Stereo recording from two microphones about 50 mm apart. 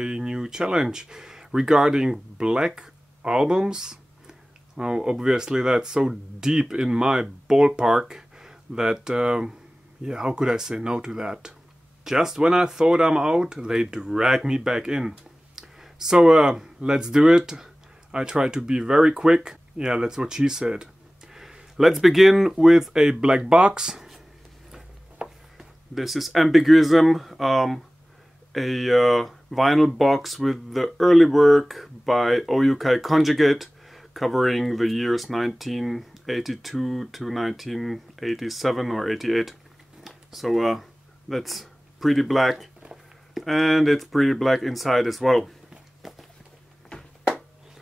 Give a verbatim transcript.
a new challenge regarding black albums. Now, obviously that's so deep in my ballpark that, um, yeah, how could I say no to that? Just when I thought I'm out, they drag me back in. So uh, let's do it. I try to be very quick. Yeah, that's what she said. Let's begin with a black box. This is Ambiguism, um, a uh, vinyl box with the early work by Oyukai Conjugate, covering the years nineteen eighty-two to nineteen eighty-seven or eighty-eight. So uh, that's pretty black, and it's pretty black inside as well.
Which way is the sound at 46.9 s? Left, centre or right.
Centre.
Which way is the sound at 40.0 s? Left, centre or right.
Centre.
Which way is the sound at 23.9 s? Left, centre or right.
Centre.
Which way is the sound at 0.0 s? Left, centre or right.
Centre.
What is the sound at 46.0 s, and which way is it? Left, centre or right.
Walk, centre.